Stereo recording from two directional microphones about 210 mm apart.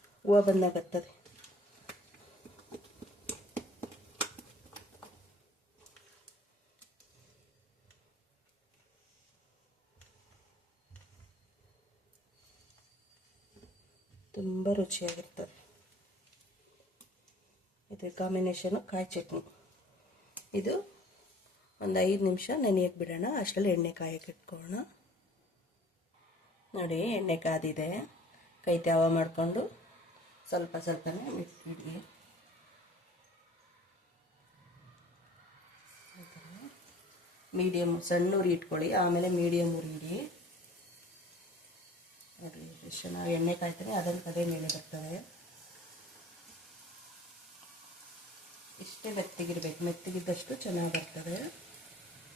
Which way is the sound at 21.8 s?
45° left (ahead or behind).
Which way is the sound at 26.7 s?
30° left (ahead or behind).